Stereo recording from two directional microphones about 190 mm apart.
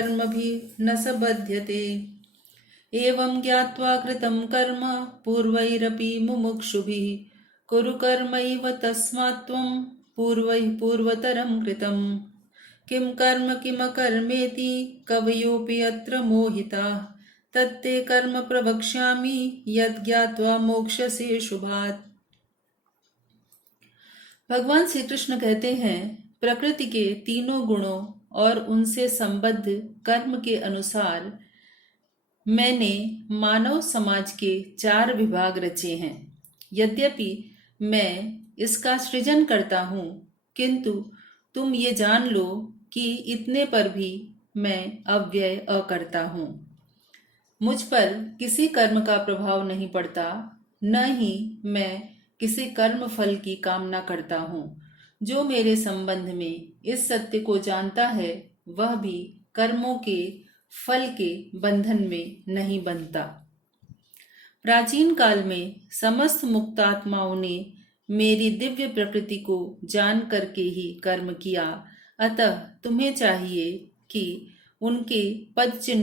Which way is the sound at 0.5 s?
45° right (ahead or behind).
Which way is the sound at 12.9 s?
45° right (ahead or behind).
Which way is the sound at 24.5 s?
40° right (ahead or behind).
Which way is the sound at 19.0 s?
45° right (ahead or behind).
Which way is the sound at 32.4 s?
40° right (ahead or behind).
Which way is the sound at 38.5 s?
40° right (ahead or behind).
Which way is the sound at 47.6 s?
35° right (ahead or behind).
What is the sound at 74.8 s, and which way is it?
A woman's voice, 35° right (ahead or behind).